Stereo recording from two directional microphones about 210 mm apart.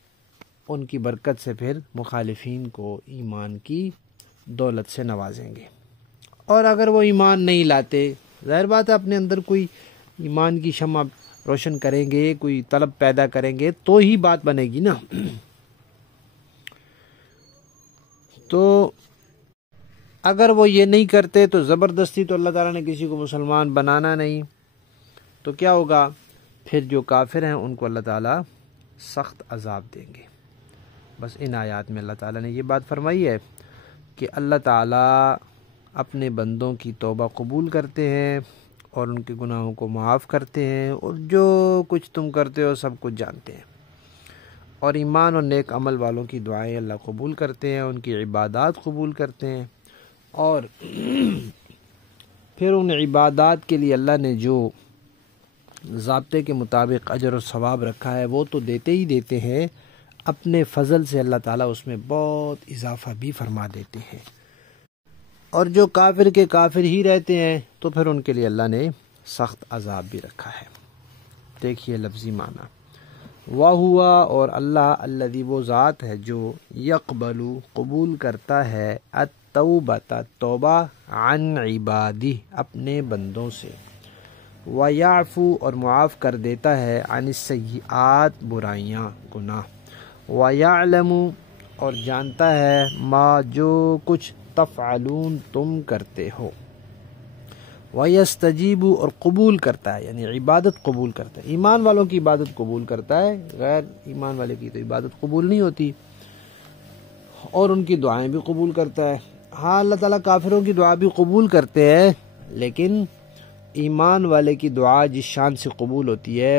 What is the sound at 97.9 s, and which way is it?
Speech, 45° left (ahead or behind).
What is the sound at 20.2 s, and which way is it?
Speech, 45° left (ahead or behind).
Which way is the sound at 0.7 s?
35° left (ahead or behind).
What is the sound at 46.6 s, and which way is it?
Speech, 45° left (ahead or behind).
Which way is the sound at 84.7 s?
45° left (ahead or behind).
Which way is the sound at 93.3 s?
55° left (ahead or behind).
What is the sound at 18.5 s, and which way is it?
Speech, 50° left (ahead or behind).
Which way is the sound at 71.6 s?
50° left (ahead or behind).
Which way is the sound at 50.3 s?
40° left (ahead or behind).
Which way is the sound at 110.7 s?
50° left (ahead or behind).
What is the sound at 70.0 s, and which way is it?
Speech, 50° left (ahead or behind).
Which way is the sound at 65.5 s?
40° left (ahead or behind).